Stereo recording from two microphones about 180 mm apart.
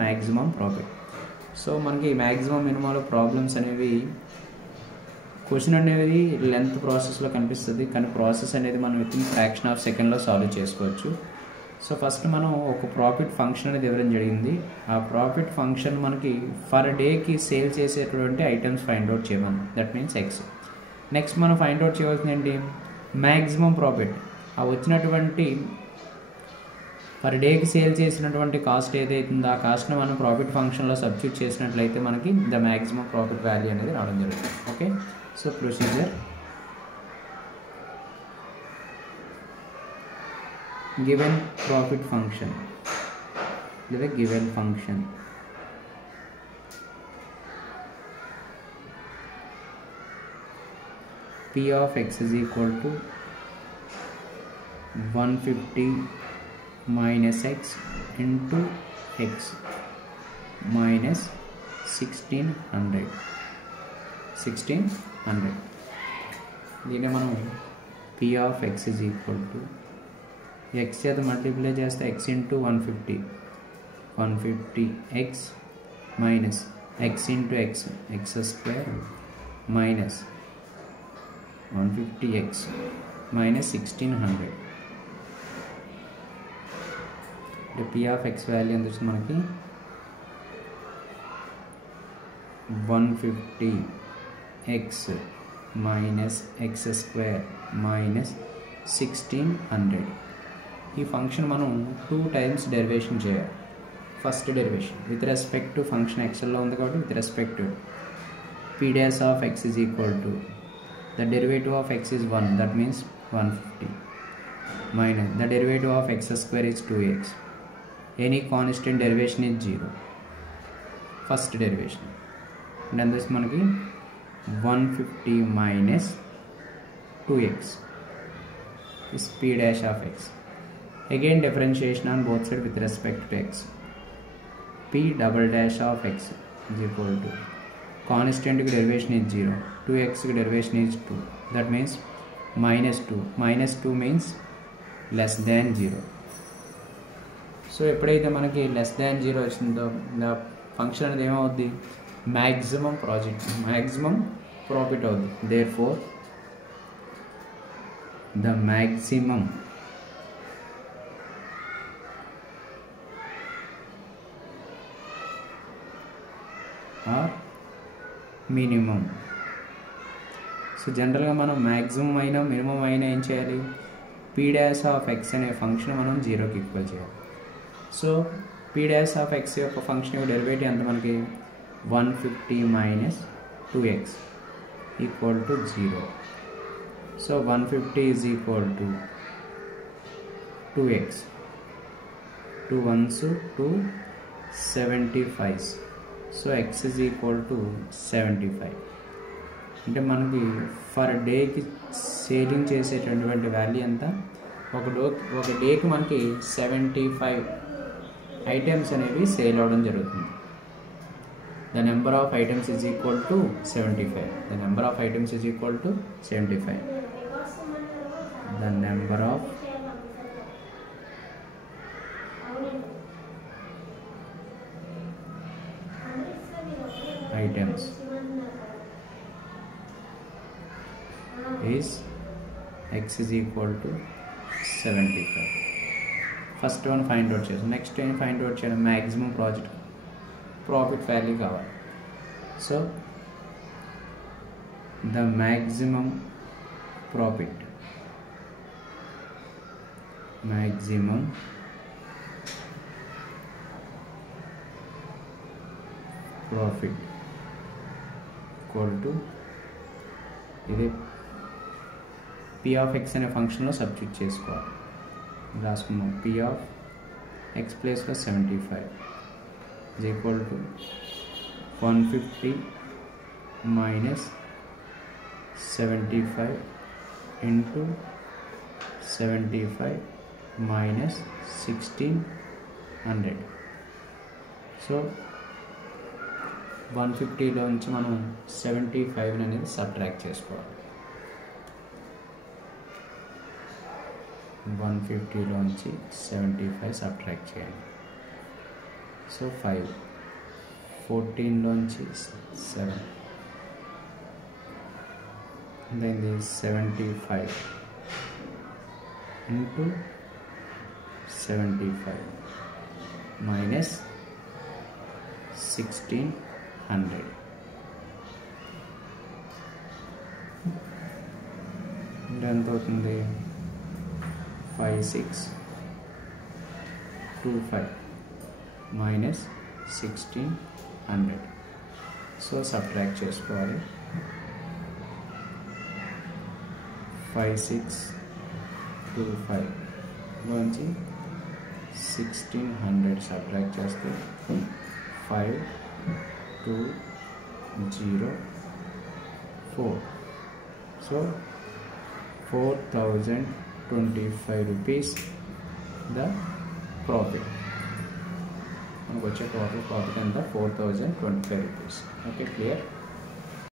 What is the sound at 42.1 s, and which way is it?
Speech, 55° right (ahead or behind).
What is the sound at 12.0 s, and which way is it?
Speech, 45° right (ahead or behind).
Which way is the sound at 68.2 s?
45° right (ahead or behind).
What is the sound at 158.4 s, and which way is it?
Speech, 50° right (ahead or behind).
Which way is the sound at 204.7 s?
35° right (ahead or behind).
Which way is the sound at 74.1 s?
45° right (ahead or behind).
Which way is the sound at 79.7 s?
45° right (ahead or behind).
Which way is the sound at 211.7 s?
40° right (ahead or behind).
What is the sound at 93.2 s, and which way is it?
Speech, 40° right (ahead or behind).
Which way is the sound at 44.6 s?
50° right (ahead or behind).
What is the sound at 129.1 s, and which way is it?
Speech, 45° right (ahead or behind).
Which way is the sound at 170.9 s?
45° right (ahead or behind).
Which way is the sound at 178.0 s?
40° right (ahead or behind).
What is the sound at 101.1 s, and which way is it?
Speech, 40° right (ahead or behind).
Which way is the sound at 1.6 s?
30° right (ahead or behind).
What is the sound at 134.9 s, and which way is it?
Speech, 45° right (ahead or behind).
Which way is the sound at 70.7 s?
45° right (ahead or behind).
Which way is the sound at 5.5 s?
40° right (ahead or behind).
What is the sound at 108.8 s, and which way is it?
Speech, 45° right (ahead or behind).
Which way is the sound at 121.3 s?
40° right (ahead or behind).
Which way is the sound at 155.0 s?
45° right (ahead or behind).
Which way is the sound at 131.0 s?
40° right (ahead or behind).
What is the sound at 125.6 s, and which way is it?
Speech, 45° right (ahead or behind).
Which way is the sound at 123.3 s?
45° right (ahead or behind).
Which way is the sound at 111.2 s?
45° right (ahead or behind).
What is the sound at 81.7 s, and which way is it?
Speech, 45° right (ahead or behind).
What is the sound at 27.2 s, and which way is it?
A man's voice, 40° right (ahead or behind).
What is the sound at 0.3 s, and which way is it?
Speech, 45° right (ahead or behind).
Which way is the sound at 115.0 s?
45° right (ahead or behind).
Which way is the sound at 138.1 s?
45° right (ahead or behind).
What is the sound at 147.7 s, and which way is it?
Speech, 30° right (ahead or behind).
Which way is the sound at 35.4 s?
45° right (ahead or behind).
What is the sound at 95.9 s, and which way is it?
Speech, 45° right (ahead or behind).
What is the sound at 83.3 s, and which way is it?
Speech, 45° right (ahead or behind).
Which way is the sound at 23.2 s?
40° right (ahead or behind).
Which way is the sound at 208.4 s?
40° right (ahead or behind).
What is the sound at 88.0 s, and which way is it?
Speech, 45° right (ahead or behind).